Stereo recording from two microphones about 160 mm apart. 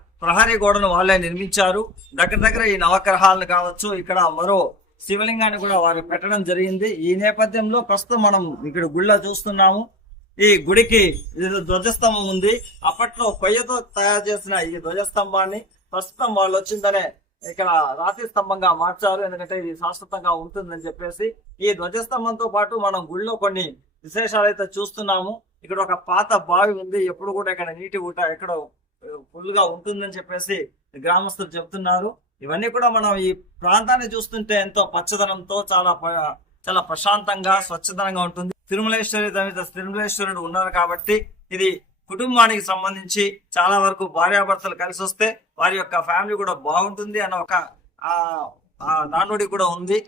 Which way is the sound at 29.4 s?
45° left (ahead or behind).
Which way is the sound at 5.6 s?
55° left (ahead or behind).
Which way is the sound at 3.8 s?
15° left (ahead or behind).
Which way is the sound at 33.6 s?
65° left (ahead or behind).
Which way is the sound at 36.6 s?
10° left (ahead or behind).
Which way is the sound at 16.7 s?
30° left (ahead or behind).